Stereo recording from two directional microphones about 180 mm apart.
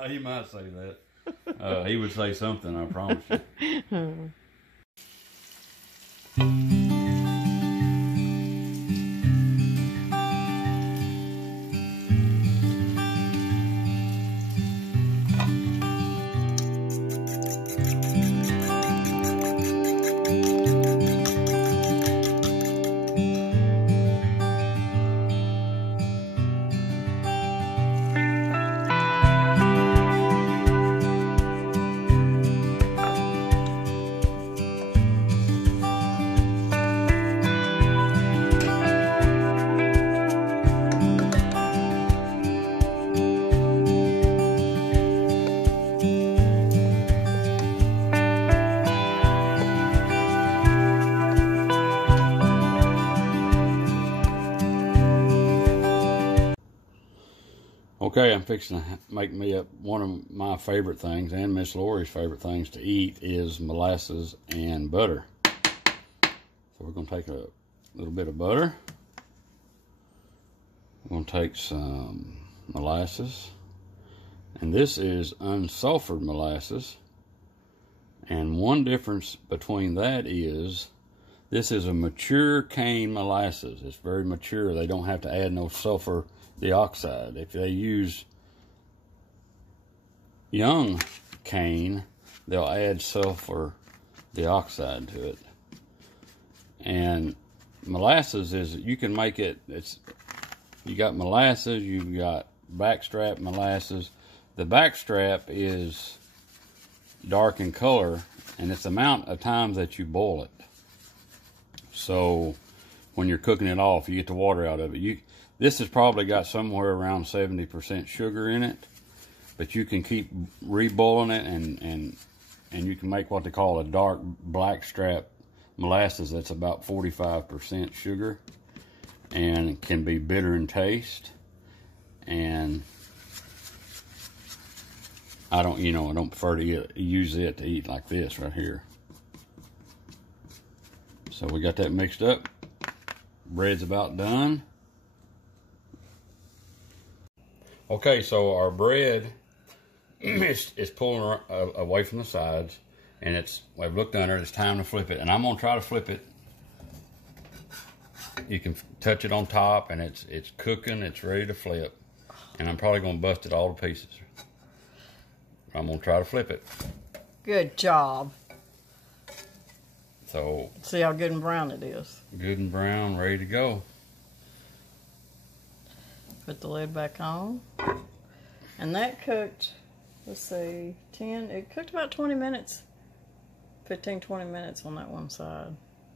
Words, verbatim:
He might say that. Uh, he would say something, I promise you. Okay, I'm fixing to make me up one of my favorite things, and Miss Lori's favorite things to eat is molasses and butter. So we're going to take a little bit of butter. We're going to take some molasses. And this is unsulfured molasses. And one difference between that is this is a mature cane molasses. It's very mature. They don't have to add no sulfur dioxide. If they use young cane, they'll add sulfur dioxide to it. And molasses is, you can make it, it's, you got molasses, you've got backstrap molasses. The backstrap is dark in color, and it's the amount of times that you boil it. So when you're cooking it off, you get the water out of it. You This has probably got somewhere around seventy percent sugar in it, but you can keep re-boiling it, and, and, and you can make what they call a dark blackstrap molasses that's about forty-five percent sugar and can be bitter in taste. And I don't, you know, I don't prefer to eat, use it to eat like this right here. So we got that mixed up. Bread's about done. Okay, so our bread is, is pulling away from the sides, and it's, we've looked under it, it's time to flip it. And I'm gonna try to flip it. You can touch it on top, and it's it's cooking, it's ready to flip. And I'm probably gonna bust it all to pieces. I'm gonna try to flip it. Good job. So see how good and brown it is. Good and brown, ready to go. Put the lid back on. And that cooked, let's see, ten, it cooked about twenty minutes. fifteen, twenty minutes on that one side.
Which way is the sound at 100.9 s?
25° right (ahead or behind).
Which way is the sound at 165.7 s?
55° left (ahead or behind).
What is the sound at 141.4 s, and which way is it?
Speech, 30° right (ahead or behind).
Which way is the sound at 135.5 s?
30° right (ahead or behind).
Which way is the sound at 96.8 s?
25° right (ahead or behind).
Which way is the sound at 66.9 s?
30° right (ahead or behind).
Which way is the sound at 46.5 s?
Centre (ahead or behind).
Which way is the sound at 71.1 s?
30° right (ahead or behind).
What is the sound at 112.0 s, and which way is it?
Speech, 25° right (ahead or behind).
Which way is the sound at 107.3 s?
25° right (ahead or behind).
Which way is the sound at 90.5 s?
25° right (ahead or behind).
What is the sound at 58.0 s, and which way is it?
Speech, 30° right (ahead or behind).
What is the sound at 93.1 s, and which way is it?
Speech, 30° right (ahead or behind).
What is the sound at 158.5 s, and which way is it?
Speech, 50° left (ahead or behind).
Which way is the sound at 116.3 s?
20° right (ahead or behind).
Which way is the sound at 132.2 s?
20° right (ahead or behind).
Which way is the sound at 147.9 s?
40° left (ahead or behind).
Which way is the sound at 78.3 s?
25° right (ahead or behind).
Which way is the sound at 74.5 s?
30° right (ahead or behind).